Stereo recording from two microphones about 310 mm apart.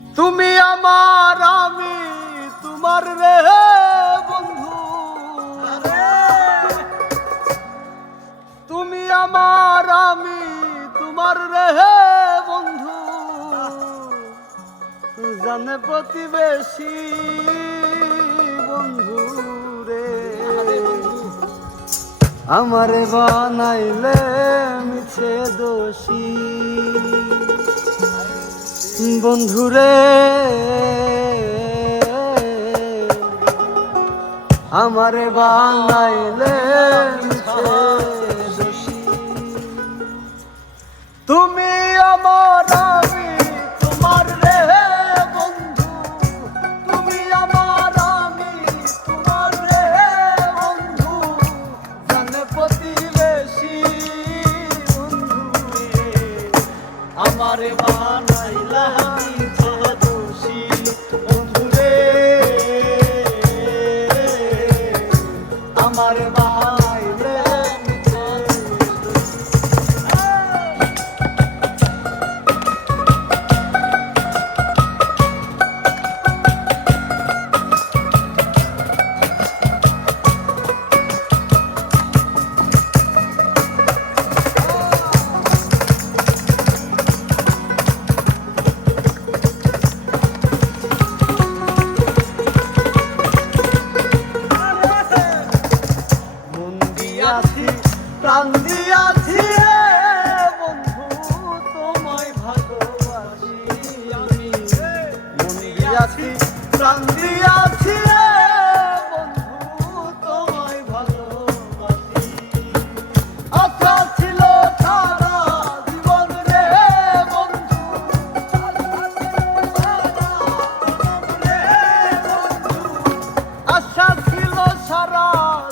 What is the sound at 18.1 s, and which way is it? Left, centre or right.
Music, right.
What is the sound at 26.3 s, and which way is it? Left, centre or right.
Music, right.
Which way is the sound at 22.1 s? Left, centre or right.
Centre.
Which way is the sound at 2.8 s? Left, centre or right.
Centre.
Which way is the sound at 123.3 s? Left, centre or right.
Centre.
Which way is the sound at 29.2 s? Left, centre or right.
Centre.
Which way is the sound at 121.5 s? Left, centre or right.
Left.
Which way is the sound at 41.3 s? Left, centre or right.
Centre.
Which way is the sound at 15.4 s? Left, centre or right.
Centre.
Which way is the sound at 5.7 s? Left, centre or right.
Centre.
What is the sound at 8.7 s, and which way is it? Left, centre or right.
Music, centre.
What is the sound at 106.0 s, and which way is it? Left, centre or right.
Music, centre.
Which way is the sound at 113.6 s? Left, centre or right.
Centre.